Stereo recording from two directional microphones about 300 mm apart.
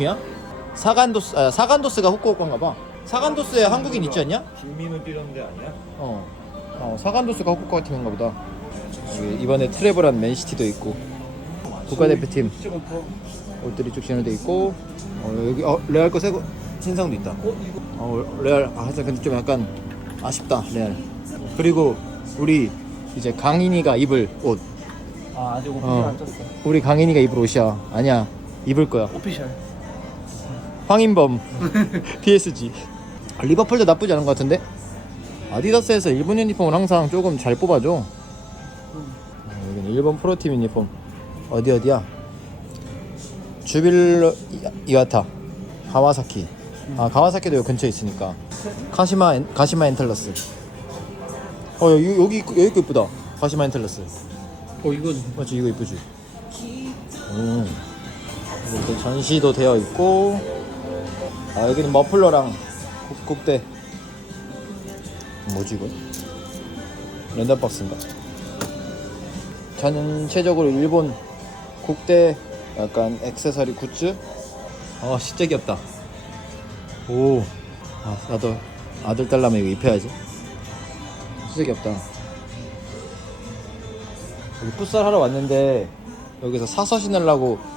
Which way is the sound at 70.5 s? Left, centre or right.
Centre.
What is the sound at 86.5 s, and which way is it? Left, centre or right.
Speech, centre.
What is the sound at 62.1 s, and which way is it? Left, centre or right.
Speech, centre.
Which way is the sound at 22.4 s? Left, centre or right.
Centre.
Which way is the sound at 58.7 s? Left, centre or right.
Centre.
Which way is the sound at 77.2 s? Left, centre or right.
Centre.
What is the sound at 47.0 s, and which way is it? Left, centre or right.
Speech, centre.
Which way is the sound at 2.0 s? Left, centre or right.
Centre.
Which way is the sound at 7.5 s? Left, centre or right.
Centre.